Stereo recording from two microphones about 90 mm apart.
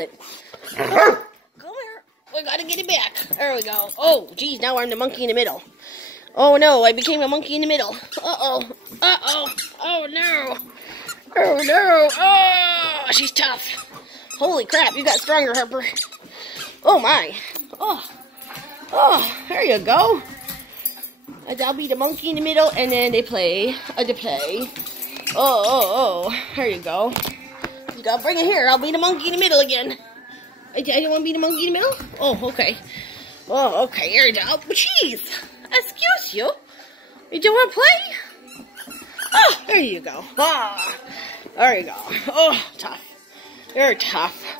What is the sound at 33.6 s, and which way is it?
Speech, 30° left (ahead or behind).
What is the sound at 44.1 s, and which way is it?
Speech, 40° left (ahead or behind).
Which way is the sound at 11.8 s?
45° left (ahead or behind).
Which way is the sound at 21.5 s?
40° right (ahead or behind).